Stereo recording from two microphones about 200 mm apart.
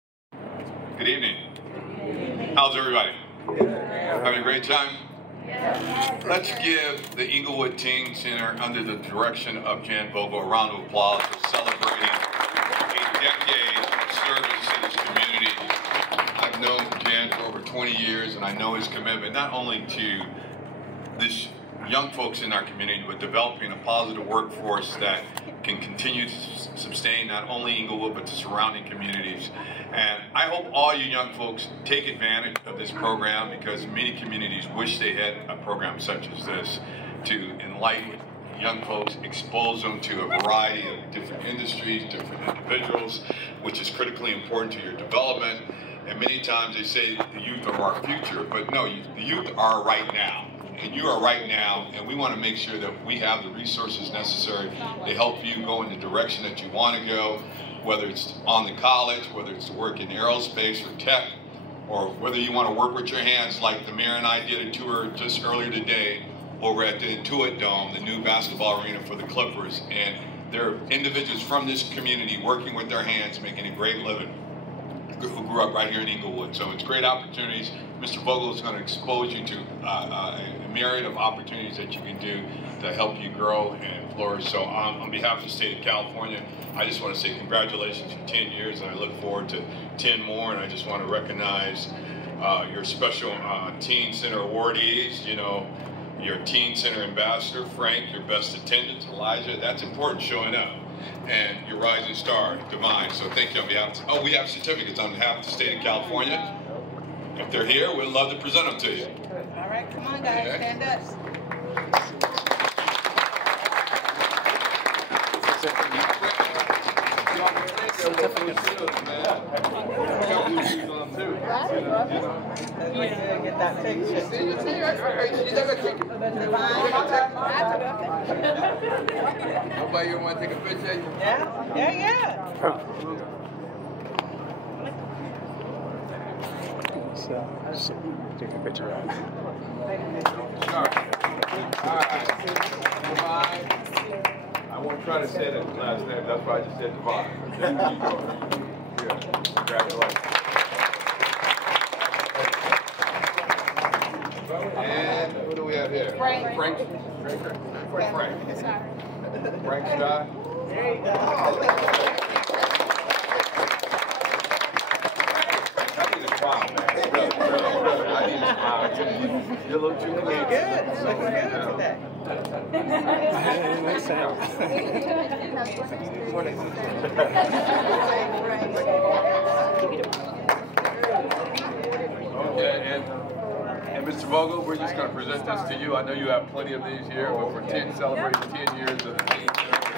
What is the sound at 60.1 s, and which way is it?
Speech, 40° left (ahead or behind).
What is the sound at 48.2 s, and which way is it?
A man's voice, 45° left (ahead or behind).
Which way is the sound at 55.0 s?
35° left (ahead or behind).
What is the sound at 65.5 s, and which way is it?
A man's voice, 45° left (ahead or behind).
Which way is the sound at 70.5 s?
35° left (ahead or behind).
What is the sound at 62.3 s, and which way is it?
Speech, 35° left (ahead or behind).